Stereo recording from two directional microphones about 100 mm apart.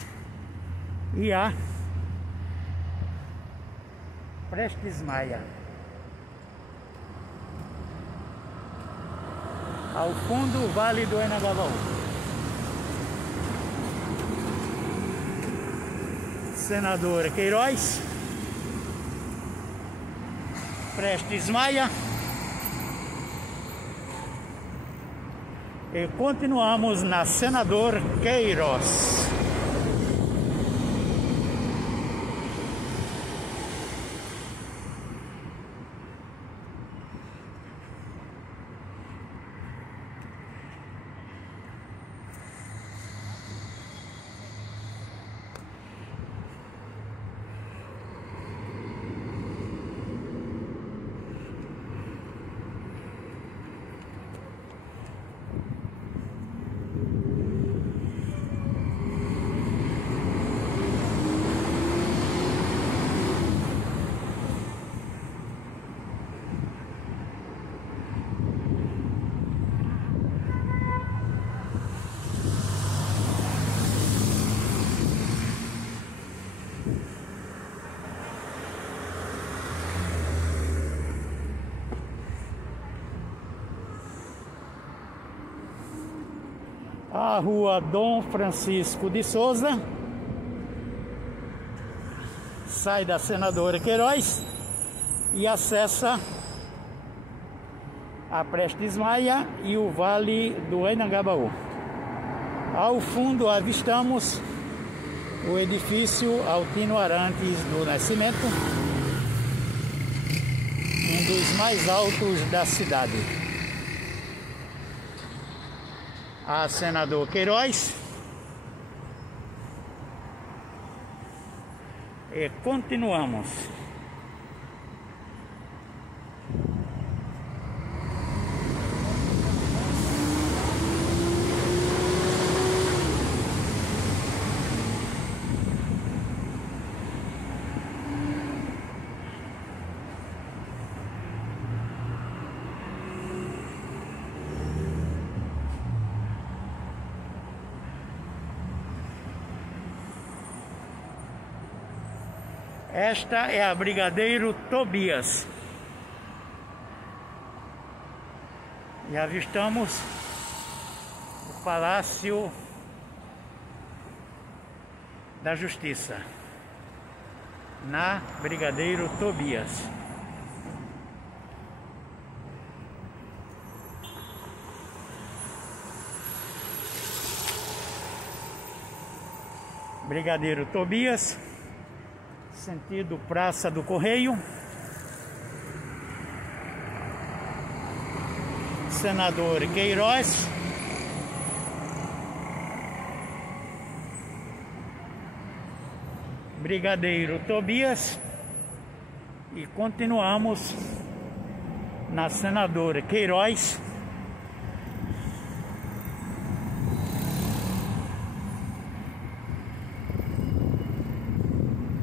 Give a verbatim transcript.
E a Prestes Maia. Ao fundo, o Vale do Anhangabaú. Senadora Queiroz, Prestes Maia. E continuamos na Senador Queiroz. A Rua Dom Francisco de Souza sai da Senadora Queiroz e acessa a Prestes Maia e o Vale do Anhangabaú. Ao fundo avistamos o edifício Altino Arantes do Nascimento, um dos mais altos da cidade. A Senador Queiroz. E continuamos. Esta é a Brigadeiro Tobias. E avistamos o Palácio da Justiça na Brigadeiro Tobias. Brigadeiro Tobias, sentido Praça do Correio. Senador Queiroz. Brigadeiro Tobias. E continuamos na Senador Queiroz.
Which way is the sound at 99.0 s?
30° right (ahead or behind).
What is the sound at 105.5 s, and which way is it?
Speech, 35° right (ahead or behind).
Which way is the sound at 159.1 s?
Centre (ahead or behind).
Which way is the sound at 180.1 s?
10° right (ahead or behind).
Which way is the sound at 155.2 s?
20° left (ahead or behind).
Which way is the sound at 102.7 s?
25° right (ahead or behind).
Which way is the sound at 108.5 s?
10° right (ahead or behind).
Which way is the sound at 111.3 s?
40° right (ahead or behind).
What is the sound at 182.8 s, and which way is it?
Speech, centre (ahead or behind).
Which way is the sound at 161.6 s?
5° right (ahead or behind).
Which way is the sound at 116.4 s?
20° right (ahead or behind).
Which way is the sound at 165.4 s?
Centre (ahead or behind).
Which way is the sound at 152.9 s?
5° left (ahead or behind).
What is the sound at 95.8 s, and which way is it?
Speech, 20° right (ahead or behind).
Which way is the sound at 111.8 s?
25° right (ahead or behind).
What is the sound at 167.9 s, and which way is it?
Speech, 5° right (ahead or behind).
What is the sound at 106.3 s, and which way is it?
Speech, 25° right (ahead or behind).